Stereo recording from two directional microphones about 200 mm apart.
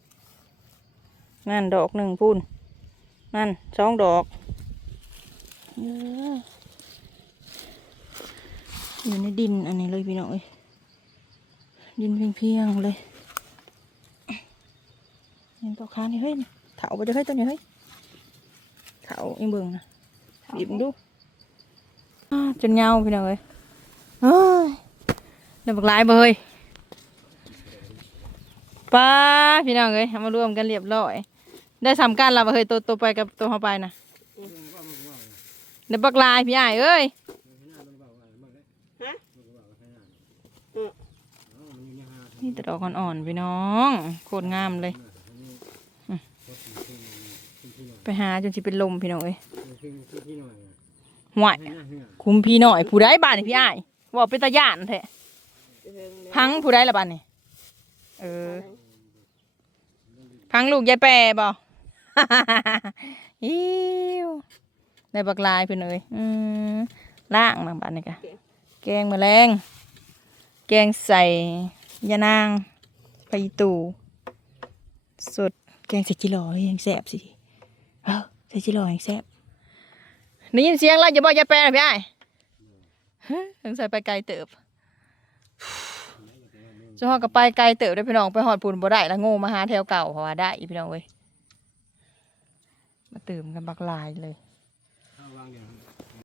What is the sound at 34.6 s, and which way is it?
Rub, 55° left (ahead or behind).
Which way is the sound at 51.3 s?
5° left (ahead or behind).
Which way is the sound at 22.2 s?
5° left (ahead or behind).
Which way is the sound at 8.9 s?
20° left (ahead or behind).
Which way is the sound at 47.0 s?
50° left (ahead or behind).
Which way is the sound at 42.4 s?
5° left (ahead or behind).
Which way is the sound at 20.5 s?
5° left (ahead or behind).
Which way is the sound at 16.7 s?
30° left (ahead or behind).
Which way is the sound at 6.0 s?
10° right (ahead or behind).